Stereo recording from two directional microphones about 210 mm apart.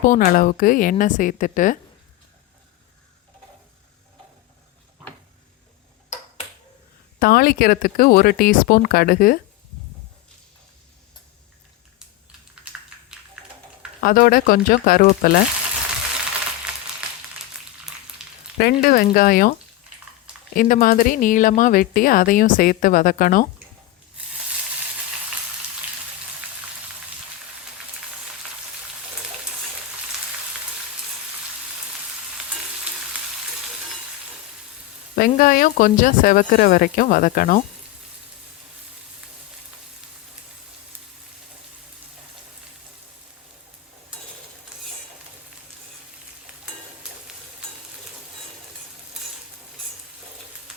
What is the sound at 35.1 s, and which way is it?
Speech, 45° left (ahead or behind).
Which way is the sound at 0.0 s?
40° left (ahead or behind).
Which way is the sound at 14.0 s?
40° left (ahead or behind).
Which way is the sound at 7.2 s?
45° left (ahead or behind).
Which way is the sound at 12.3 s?
5° right (ahead or behind).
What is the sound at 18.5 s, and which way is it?
Speech, 45° left (ahead or behind).